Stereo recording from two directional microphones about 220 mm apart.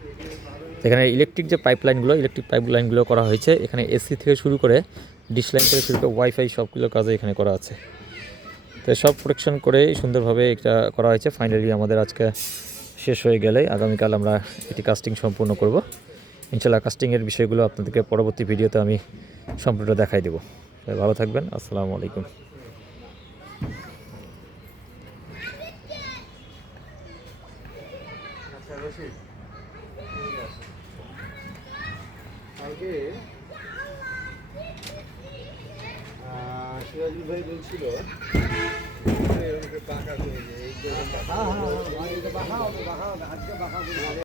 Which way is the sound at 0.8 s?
15° right (ahead or behind).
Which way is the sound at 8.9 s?
20° right (ahead or behind).